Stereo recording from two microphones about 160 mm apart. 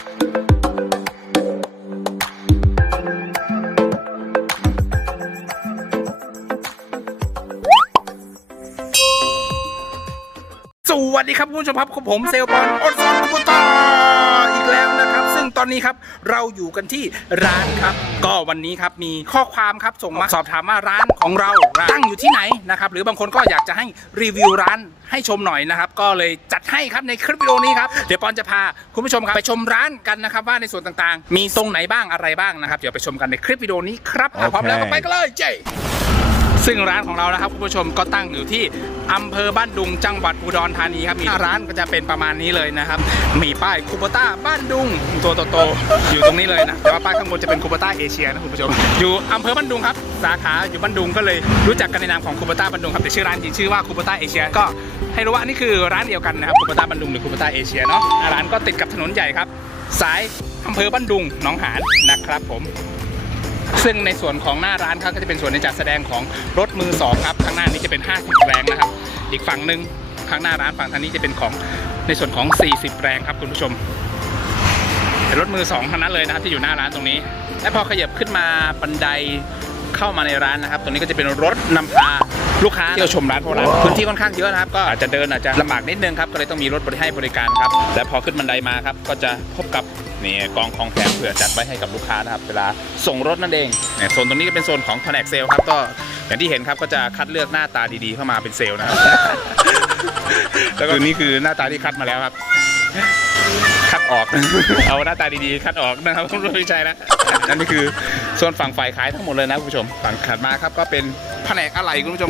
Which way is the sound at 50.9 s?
15° right (ahead or behind).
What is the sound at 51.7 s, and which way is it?
Speech, centre (ahead or behind).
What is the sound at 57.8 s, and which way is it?
Speech, centre (ahead or behind).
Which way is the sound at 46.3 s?
15° right (ahead or behind).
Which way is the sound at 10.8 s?
10° right (ahead or behind).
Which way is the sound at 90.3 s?
Centre (ahead or behind).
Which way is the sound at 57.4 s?
25° right (ahead or behind).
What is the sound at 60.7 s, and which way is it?
Speech, 5° right (ahead or behind).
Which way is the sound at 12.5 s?
Centre (ahead or behind).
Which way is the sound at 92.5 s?
15° right (ahead or behind).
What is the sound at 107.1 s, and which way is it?
Speech, centre (ahead or behind).